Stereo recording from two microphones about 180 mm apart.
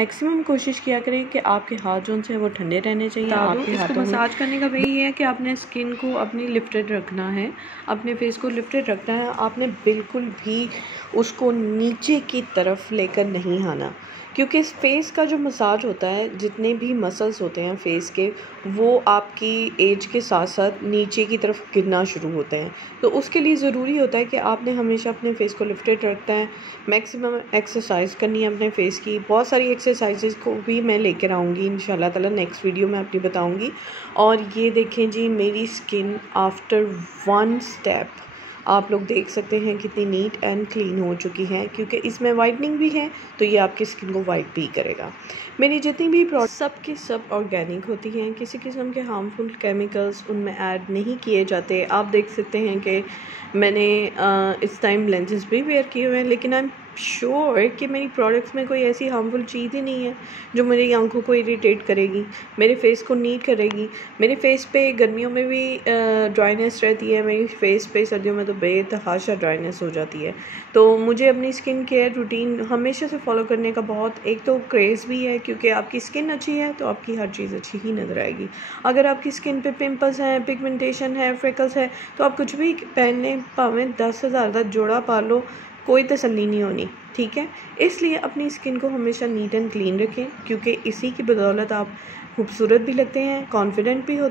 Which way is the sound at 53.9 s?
15° right (ahead or behind).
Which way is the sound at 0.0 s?
25° right (ahead or behind).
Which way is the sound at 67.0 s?
15° right (ahead or behind).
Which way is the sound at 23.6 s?
20° right (ahead or behind).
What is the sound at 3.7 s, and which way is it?
Speech, 10° right (ahead or behind).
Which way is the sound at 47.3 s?
20° right (ahead or behind).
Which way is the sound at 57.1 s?
20° right (ahead or behind).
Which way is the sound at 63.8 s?
15° right (ahead or behind).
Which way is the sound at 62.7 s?
15° right (ahead or behind).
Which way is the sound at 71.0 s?
15° right (ahead or behind).